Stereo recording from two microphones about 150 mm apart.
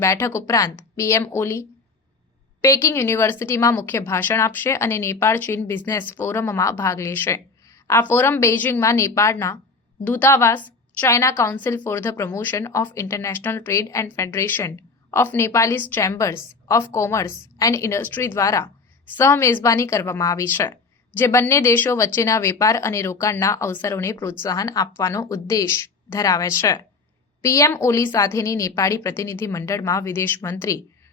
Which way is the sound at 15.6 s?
15° left (ahead or behind).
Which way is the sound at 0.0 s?
20° left (ahead or behind).